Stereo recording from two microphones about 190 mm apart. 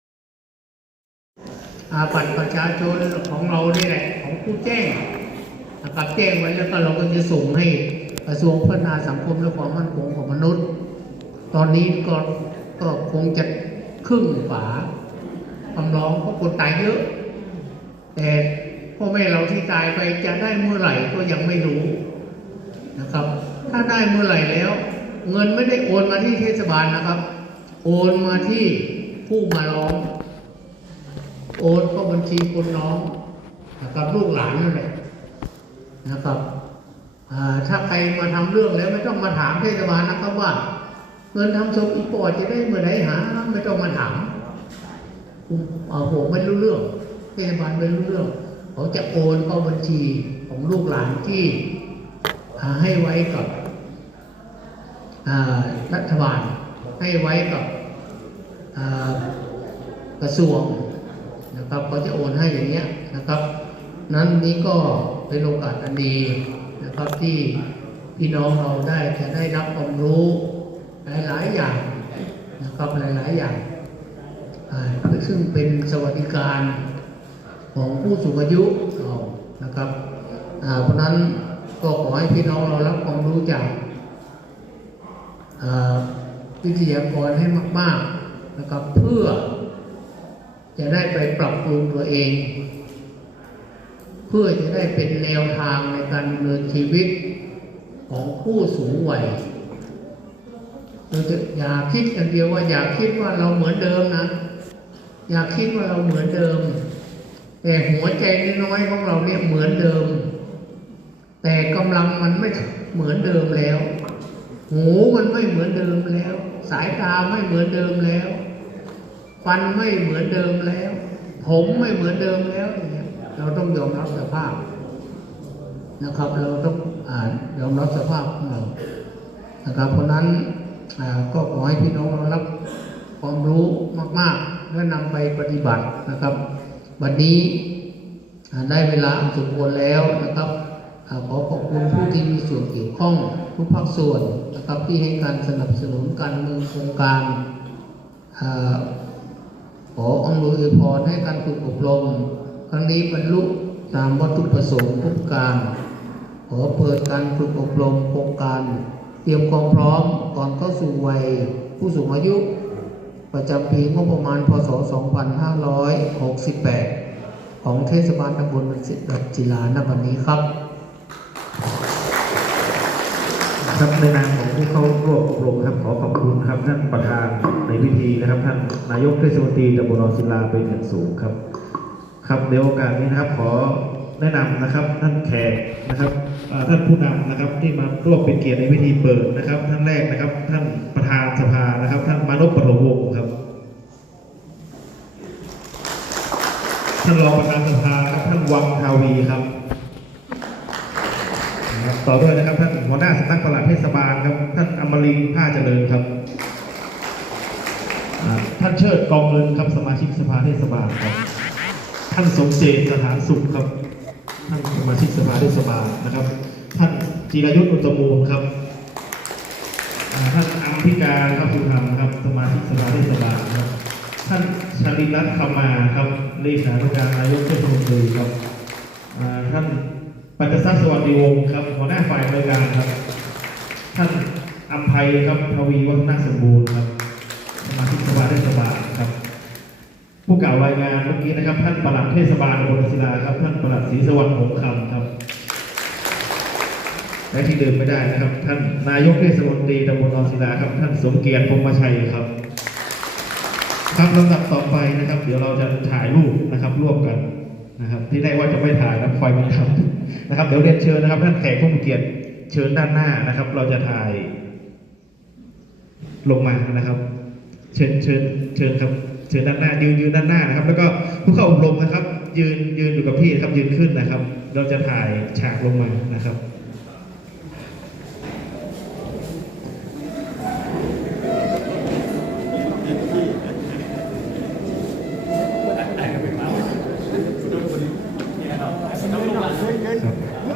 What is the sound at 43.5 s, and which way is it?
A man's voice, 20° right (ahead or behind).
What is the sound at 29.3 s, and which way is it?
Mantra, 20° right (ahead or behind).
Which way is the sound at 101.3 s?
15° right (ahead or behind).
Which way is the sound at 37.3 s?
20° right (ahead or behind).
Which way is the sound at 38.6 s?
20° right (ahead or behind).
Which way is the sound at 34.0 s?
40° right (ahead or behind).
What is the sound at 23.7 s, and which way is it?
A man's voice, 15° right (ahead or behind).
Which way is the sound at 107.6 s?
15° right (ahead or behind).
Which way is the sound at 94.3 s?
15° right (ahead or behind).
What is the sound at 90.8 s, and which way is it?
A man's voice, 15° right (ahead or behind).